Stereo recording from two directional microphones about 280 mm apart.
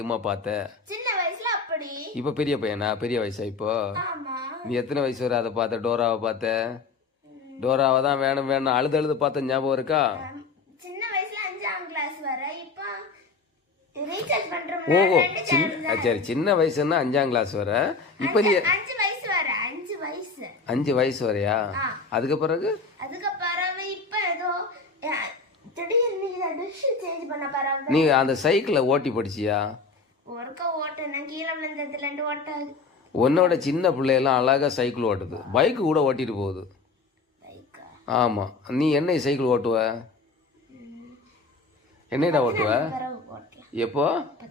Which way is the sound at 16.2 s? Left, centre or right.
Centre.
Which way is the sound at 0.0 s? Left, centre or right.
Centre.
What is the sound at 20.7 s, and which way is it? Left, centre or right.
A man's voice, centre.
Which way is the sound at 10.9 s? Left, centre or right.
Right.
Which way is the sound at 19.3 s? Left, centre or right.
Centre.